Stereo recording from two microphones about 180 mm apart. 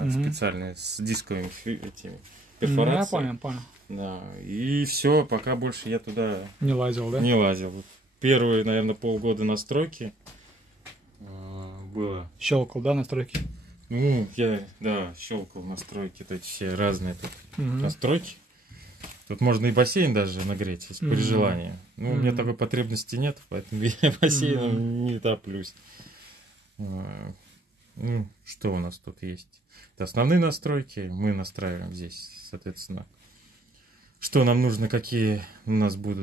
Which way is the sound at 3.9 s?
45° right (ahead or behind).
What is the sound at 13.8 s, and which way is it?
Speech, 55° right (ahead or behind).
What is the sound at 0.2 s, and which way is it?
Speech, 70° right (ahead or behind).